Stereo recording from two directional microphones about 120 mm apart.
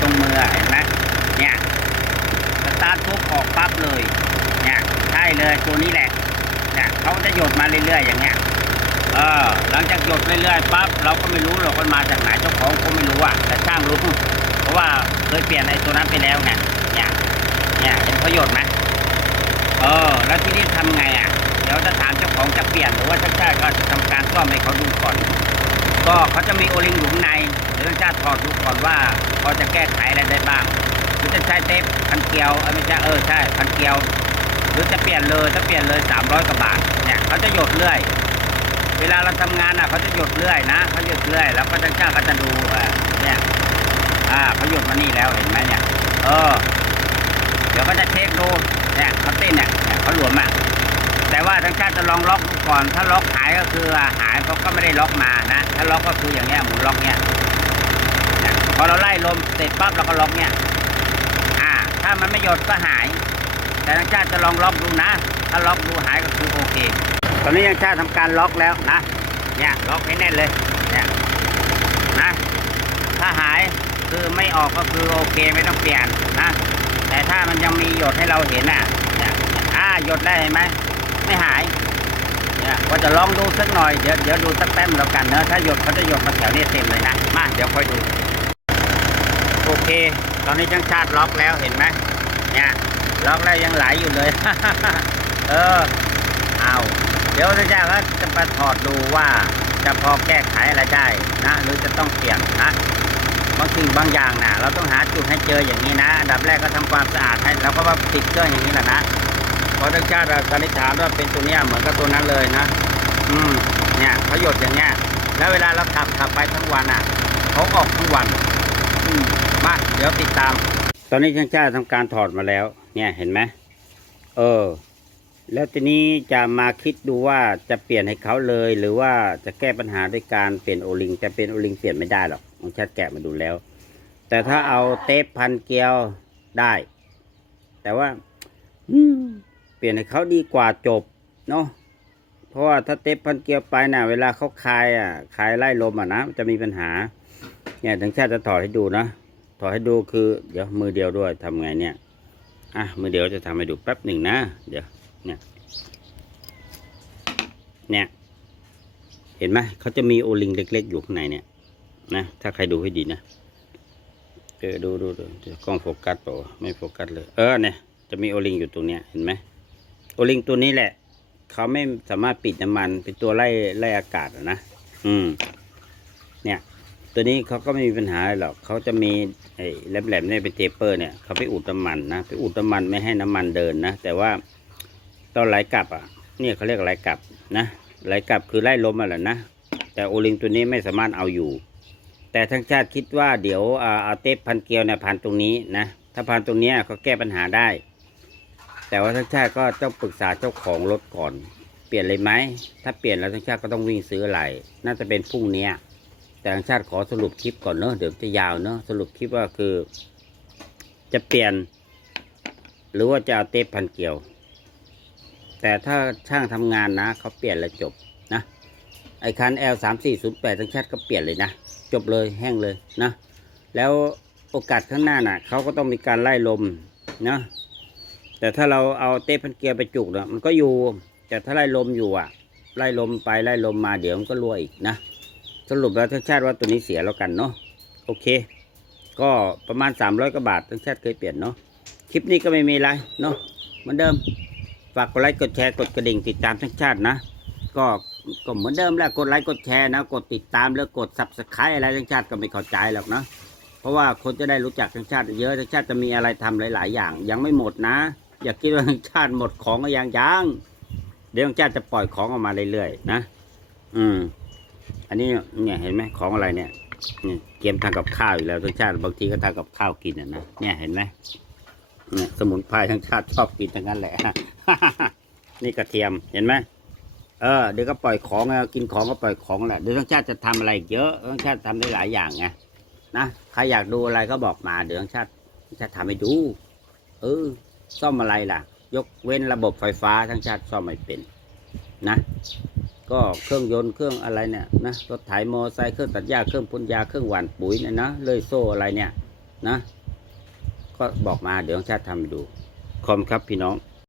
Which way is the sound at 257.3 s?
30° right (ahead or behind).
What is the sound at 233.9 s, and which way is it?
Speech, 30° right (ahead or behind).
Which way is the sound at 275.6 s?
20° right (ahead or behind).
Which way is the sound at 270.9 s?
75° right (ahead or behind).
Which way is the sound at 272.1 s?
25° right (ahead or behind).